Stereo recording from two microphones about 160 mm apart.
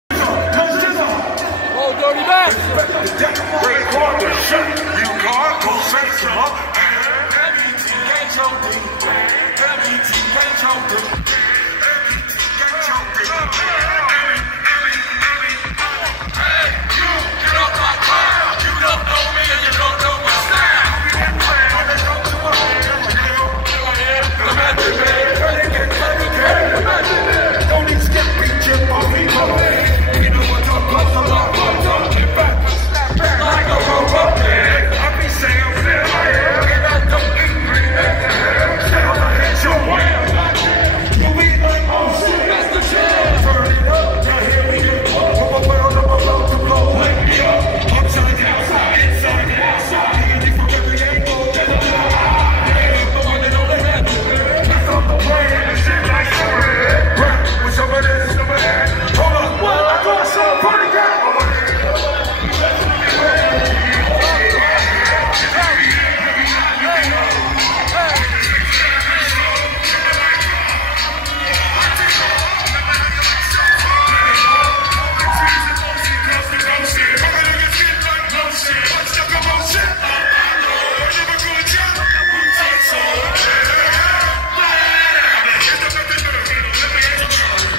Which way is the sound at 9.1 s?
30° right (ahead or behind).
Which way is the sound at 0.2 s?
25° right (ahead or behind).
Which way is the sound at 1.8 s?
20° left (ahead or behind).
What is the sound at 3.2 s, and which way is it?
Music, 20° right (ahead or behind).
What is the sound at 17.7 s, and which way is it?
Music, 25° right (ahead or behind).